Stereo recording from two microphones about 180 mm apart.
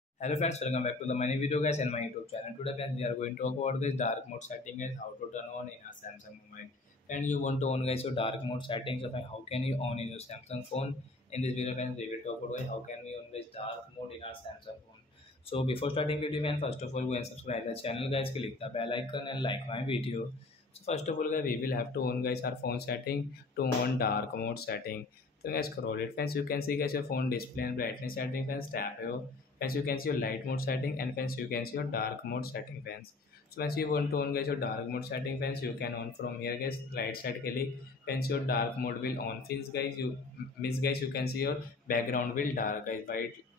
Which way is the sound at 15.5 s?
30° left (ahead or behind).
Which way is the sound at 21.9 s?
60° left (ahead or behind).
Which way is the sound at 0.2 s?
40° left (ahead or behind).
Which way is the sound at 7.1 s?
45° left (ahead or behind).